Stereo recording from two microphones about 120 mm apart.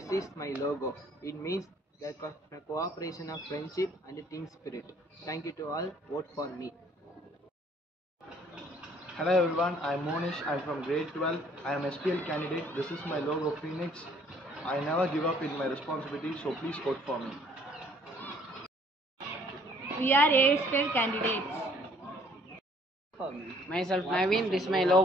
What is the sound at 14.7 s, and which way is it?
A woman's voice, 10° left (ahead or behind).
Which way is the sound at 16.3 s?
10° left (ahead or behind).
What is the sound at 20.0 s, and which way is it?
A woman's voice, 15° left (ahead or behind).